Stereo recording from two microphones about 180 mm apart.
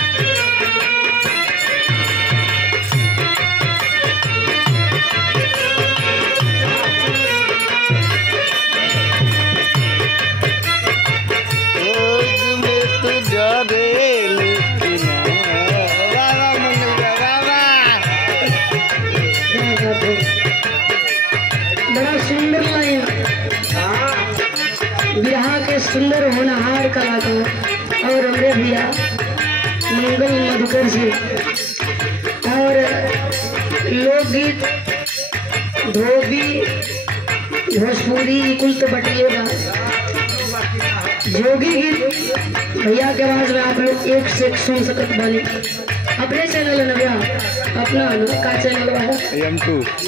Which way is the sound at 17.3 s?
55° left (ahead or behind).